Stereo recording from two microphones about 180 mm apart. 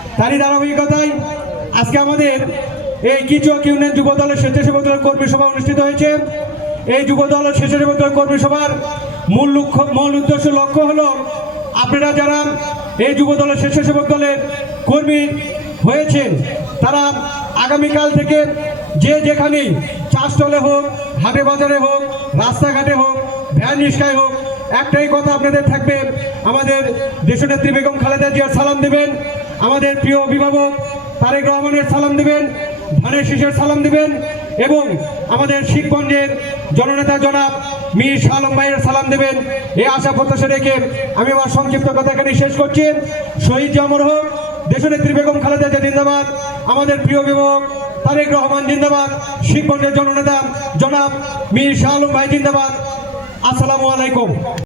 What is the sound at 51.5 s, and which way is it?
A man's voice, 40° right (ahead or behind).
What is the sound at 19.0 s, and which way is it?
A man's voice, 40° right (ahead or behind).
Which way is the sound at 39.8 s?
35° right (ahead or behind).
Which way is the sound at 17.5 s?
40° right (ahead or behind).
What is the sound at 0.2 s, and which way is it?
A man's voice, 50° right (ahead or behind).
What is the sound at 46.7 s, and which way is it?
A man's voice, 40° right (ahead or behind).